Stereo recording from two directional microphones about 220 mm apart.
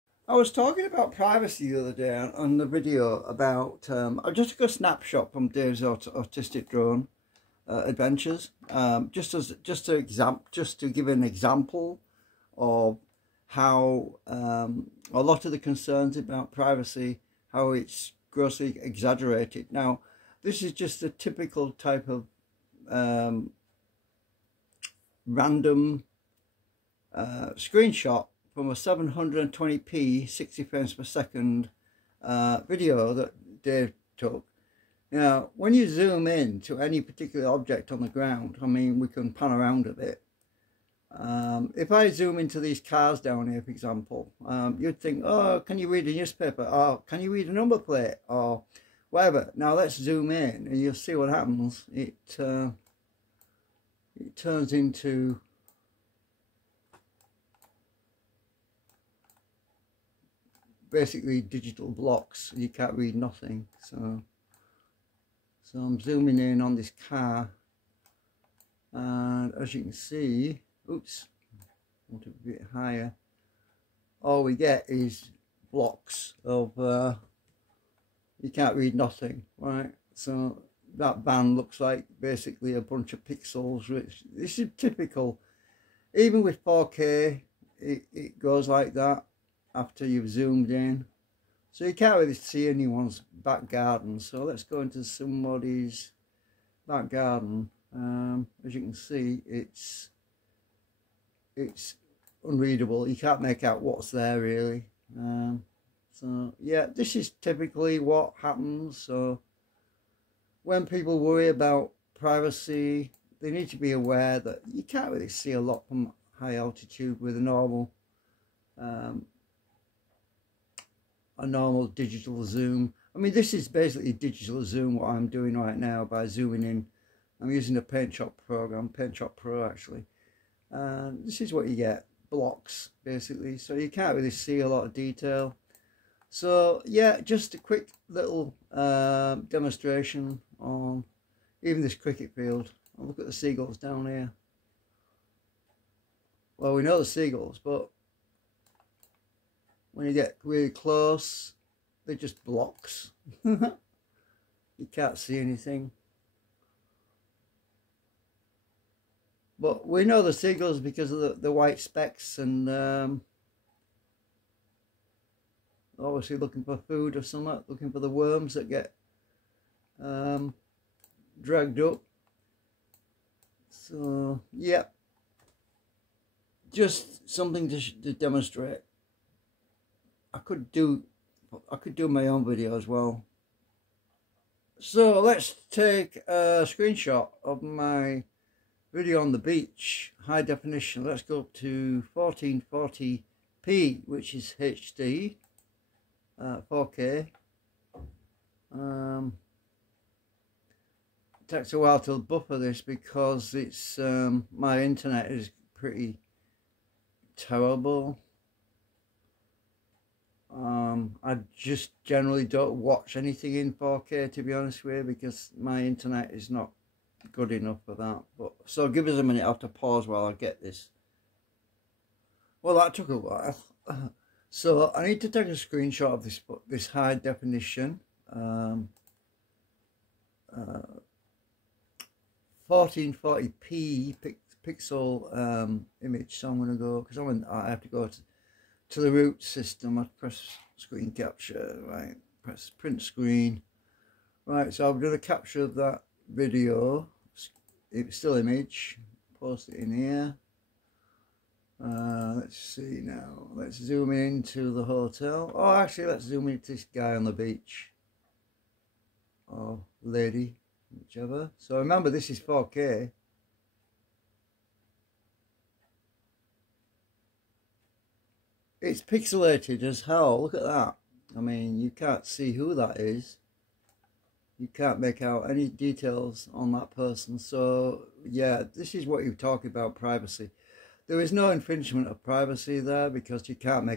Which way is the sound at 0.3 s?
30° left (ahead or behind).